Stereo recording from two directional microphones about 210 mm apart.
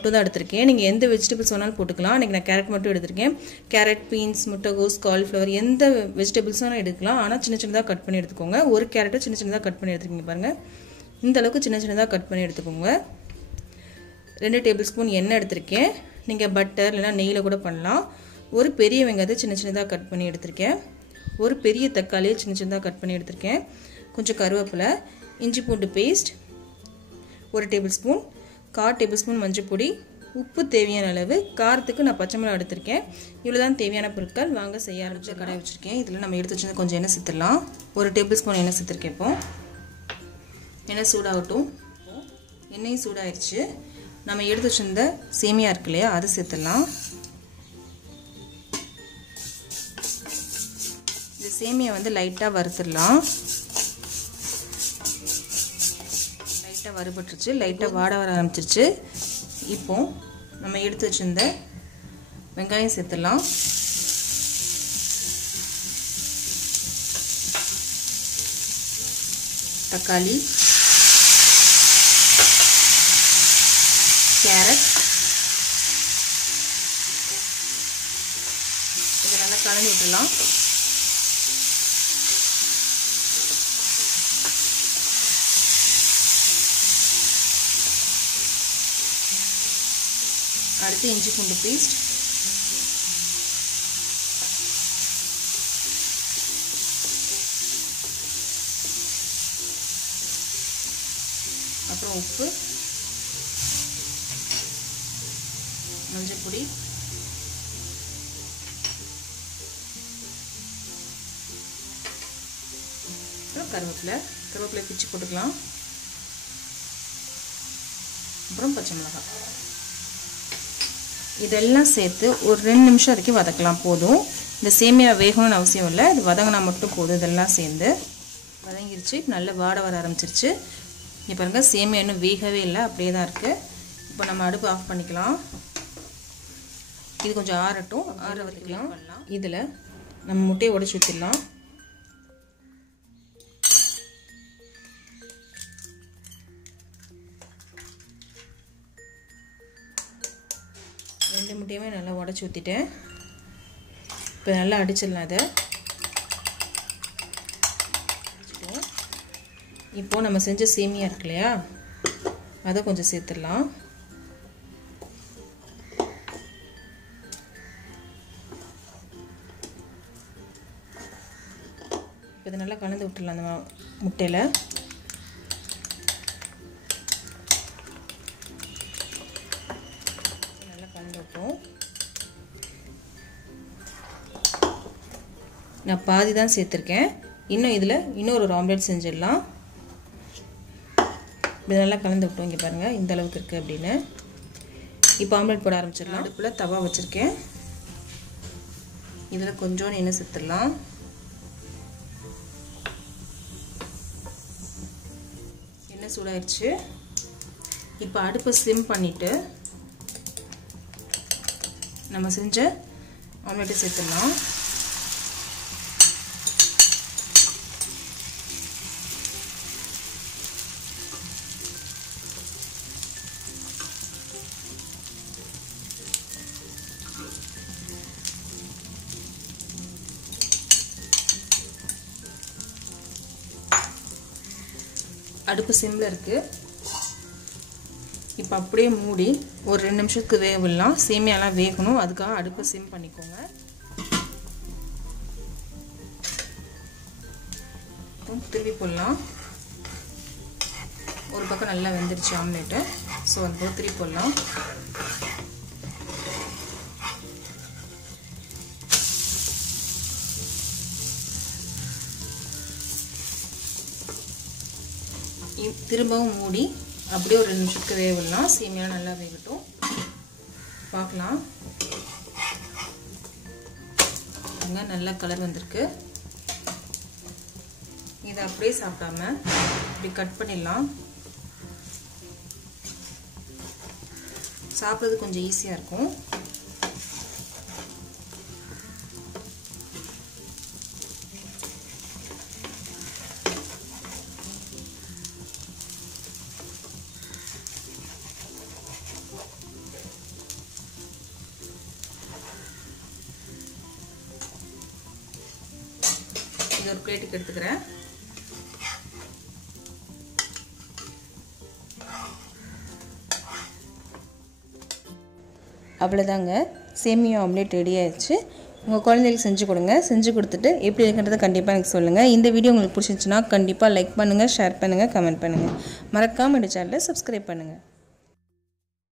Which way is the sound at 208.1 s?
50° left (ahead or behind).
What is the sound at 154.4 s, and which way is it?
A woman's voice, 45° left (ahead or behind).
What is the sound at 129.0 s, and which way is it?
A woman's voice, 50° left (ahead or behind).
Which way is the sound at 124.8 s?
50° left (ahead or behind).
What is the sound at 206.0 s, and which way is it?
Speech, 50° left (ahead or behind).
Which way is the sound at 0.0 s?
45° left (ahead or behind).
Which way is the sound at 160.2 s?
45° left (ahead or behind).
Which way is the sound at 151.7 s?
45° left (ahead or behind).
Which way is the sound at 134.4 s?
50° left (ahead or behind).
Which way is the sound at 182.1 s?
5° right (ahead or behind).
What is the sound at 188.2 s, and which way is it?
Speech, 40° left (ahead or behind).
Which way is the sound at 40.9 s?
50° left (ahead or behind).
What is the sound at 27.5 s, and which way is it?
A woman's voice, 50° left (ahead or behind).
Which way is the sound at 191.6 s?
45° left (ahead or behind).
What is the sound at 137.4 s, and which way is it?
A woman's voice, 50° left (ahead or behind).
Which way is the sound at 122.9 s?
50° left (ahead or behind).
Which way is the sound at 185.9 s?
45° left (ahead or behind).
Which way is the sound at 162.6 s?
45° left (ahead or behind).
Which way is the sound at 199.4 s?
50° left (ahead or behind).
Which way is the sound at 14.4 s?
45° left (ahead or behind).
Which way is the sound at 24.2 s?
50° left (ahead or behind).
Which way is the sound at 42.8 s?
50° left (ahead or behind).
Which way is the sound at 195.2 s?
40° left (ahead or behind).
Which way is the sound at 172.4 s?
45° left (ahead or behind).